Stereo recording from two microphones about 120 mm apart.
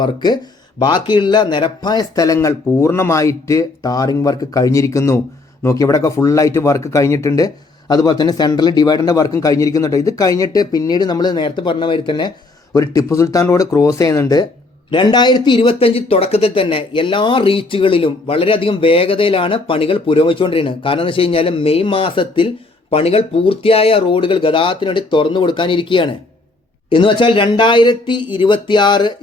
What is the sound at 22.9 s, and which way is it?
Speech, 55° left (ahead or behind).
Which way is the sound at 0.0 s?
40° left (ahead or behind).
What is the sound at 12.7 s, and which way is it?
A man's voice, 30° left (ahead or behind).